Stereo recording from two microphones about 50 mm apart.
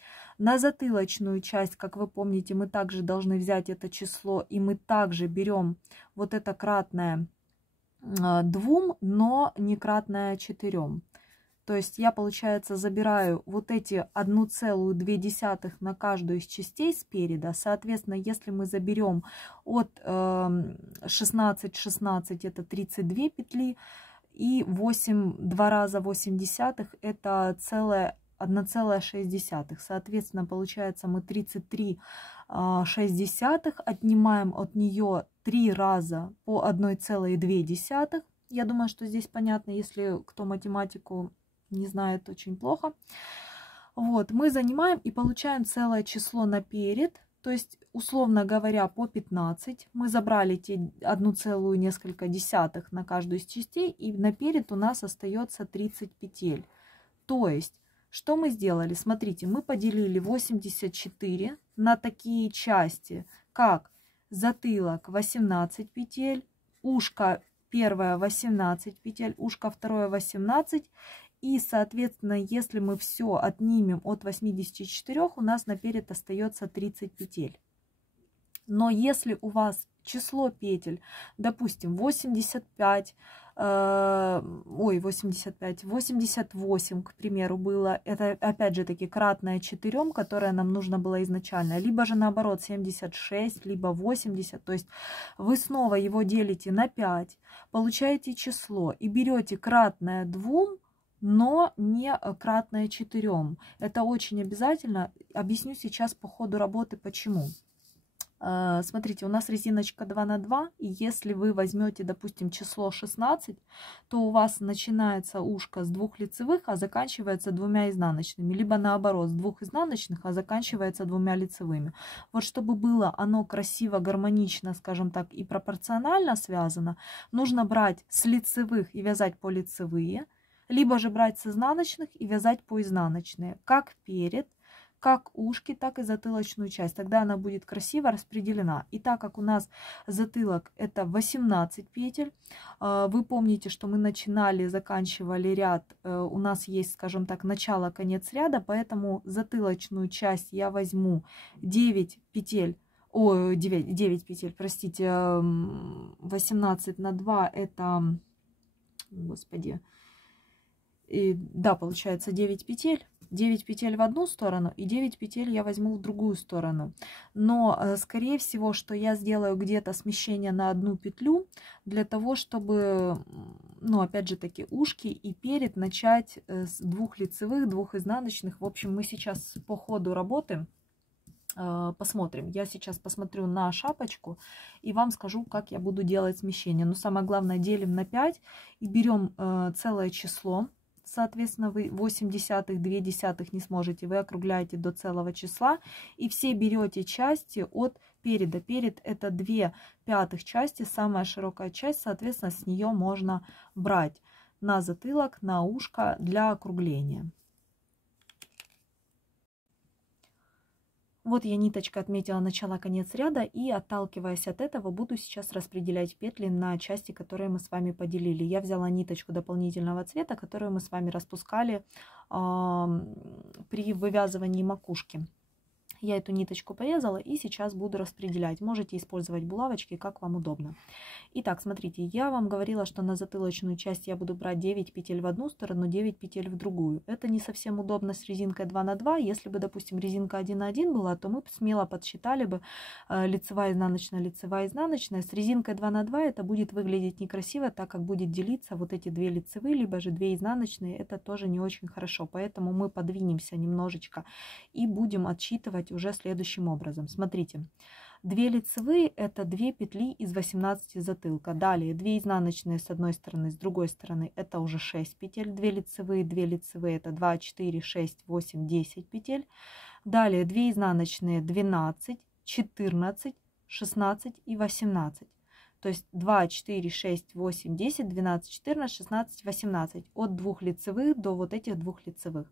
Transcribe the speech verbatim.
На затылочную часть, как вы помните, мы также должны взять это число, и мы также берем вот это кратное двум, но не кратное четырем. То есть я, получается, забираю вот эти одну целую две десятых на каждую из частей спереда. Соответственно, если мы заберем от шестнадцать шестнадцать, это тридцать две петли, и восемь, два раза восемь десятых, это целая одна целая шесть десятых. Соответственно, получается, мы тридцать три шесть десятых отнимаем от нее три раза по одной целой две десятых. Я думаю, что здесь понятно, если кто математику не знает, очень плохо. Вот, мы занимаем и получаем целое число наперед. То есть, условно говоря, по пятнадцать. Мы забрали те одну целую несколько десятых на каждую из частей, и наперед у нас остается тридцать петель. То есть, что мы сделали? Смотрите, мы поделили восемьдесят четыре на такие части, как затылок восемнадцать петель, ушко первое восемнадцать петель, ушко второе восемнадцать. И, соответственно, если мы все отнимем от восьмидесяти четырёх, у нас наперед остается тридцать петель. Но если у вас число петель, допустим, восемьдесят пять, э, ой, восемьдесят пять, восемьдесят восемь, к примеру, было, это опять же таки кратное четырем, которое нам нужно было изначально, либо же наоборот семьдесят шесть, либо восемьдесят, то есть вы снова его делите на пять, получаете число и берете кратное двум, но не кратное четырем. Это очень обязательно. Объясню сейчас по ходу работы почему. Смотрите, у нас резиночка два на два, и если вы возьмете, допустим, число шестнадцать, то у вас начинается ушко с двух лицевых, а заканчивается двумя изнаночными, либо наоборот, с двух изнаночных, а заканчивается двумя лицевыми. Вот чтобы было оно красиво, гармонично, скажем так, и пропорционально связано, нужно брать с лицевых и вязать по лицевые, либо же брать с изнаночных и вязать по изнаночные, как перед, как ушки, так и затылочную часть. Тогда она будет красиво распределена. И так как у нас затылок это восемнадцать петель, вы помните, что мы начинали, заканчивали ряд, у нас есть, скажем так, начало, конец ряда, поэтому затылочную часть я возьму девять петель, о, девять, девять петель, простите, восемнадцать на два, это, господи, и, да, получается девять петель. девять петель в одну сторону и девять петель я возьму в другую сторону. Но, скорее всего, что я сделаю где-то смещение на одну петлю, для того, чтобы, ну, опять же таки, ушки и перед начать с двух лицевых, двух изнаночных. В общем, мы сейчас по ходу работы посмотрим. Я сейчас посмотрю на шапочку и вам скажу, как я буду делать смещение. Но самое главное, делим на пять и берем целое число. Соответственно, вы восемь десятых, две десятых не сможете, вы округляете до целого числа и все берете части от переда. Перед это две пятых части, самая широкая часть, соответственно, с нее можно брать на затылок, на ушко для округления. Вот я ниточкой отметила начало-конец ряда и, отталкиваясь от этого, буду сейчас распределять петли на части, которые мы с вами поделили. Я взяла ниточку дополнительного цвета, которую мы с вами распускали э, при вывязывании макушки. Я эту ниточку порезала и сейчас буду распределять. Можете использовать булавочки, как вам удобно. Итак, смотрите, я вам говорила, что на затылочную часть я буду брать девять петель в одну сторону, девять петель в другую. Это не совсем удобно с резинкой два на два. Если бы, допустим, резинка один на один была, то мы смело подсчитали бы лицевая, изнаночная, лицевая, изнаночная. С резинкой два на два это будет выглядеть некрасиво, так как будет делиться вот эти две лицевые, либо же две изнаночные. Это тоже не очень хорошо. Поэтому мы подвинемся немножечко и будем отсчитывать уже следующим образом. Смотрите, две лицевые это две петли из восемнадцати затылка. Далее две изнаночные с одной стороны, с другой стороны это уже шесть петель. две лицевые, две лицевые это два, четыре, шесть, восемь, десять петель. Далее две изнаночные двенадцать, четырнадцать, шестнадцать и восемнадцать. То есть два, четыре, шесть, восемь, десять, двенадцать, четырнадцать, шестнадцать, восемнадцать. От двух лицевых до вот этих двух лицевых.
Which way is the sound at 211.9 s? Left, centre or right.
Centre.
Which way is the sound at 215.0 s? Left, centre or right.
Left.